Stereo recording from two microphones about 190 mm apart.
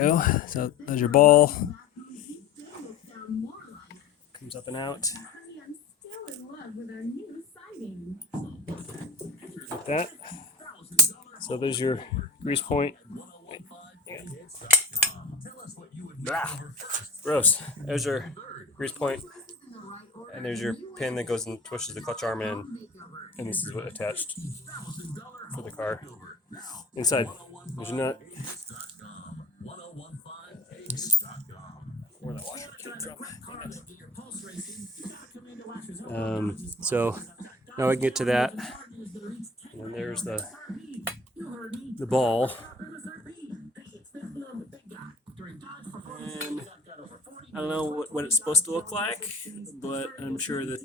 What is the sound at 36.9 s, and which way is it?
Speech, 10° right (ahead or behind).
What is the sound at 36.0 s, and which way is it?
Speech, 5° left (ahead or behind).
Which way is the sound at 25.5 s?
10° left (ahead or behind).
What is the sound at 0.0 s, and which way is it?
Speech, 45° left (ahead or behind).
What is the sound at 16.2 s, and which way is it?
Speech, 5° left (ahead or behind).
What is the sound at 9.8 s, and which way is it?
Speech, 40° left (ahead or behind).